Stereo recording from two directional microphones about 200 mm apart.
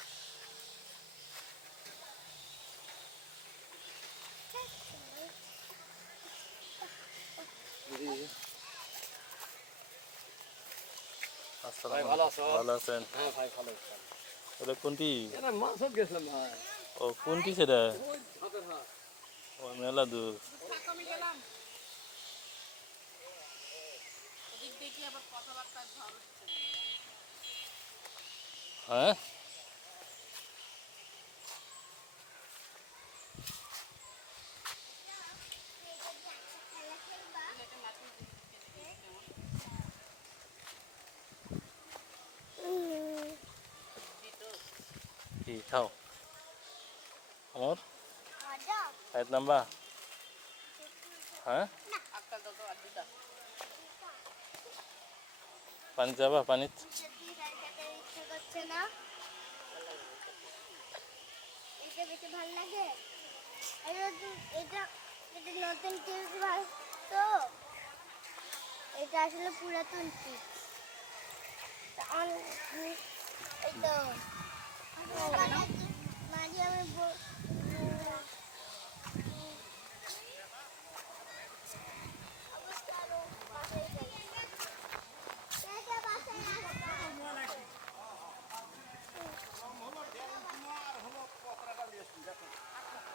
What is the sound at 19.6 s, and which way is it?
Speech, 5° left (ahead or behind).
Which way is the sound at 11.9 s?
50° right (ahead or behind).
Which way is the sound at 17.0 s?
5° left (ahead or behind).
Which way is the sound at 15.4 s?
30° left (ahead or behind).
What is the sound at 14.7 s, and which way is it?
Speech, 10° left (ahead or behind).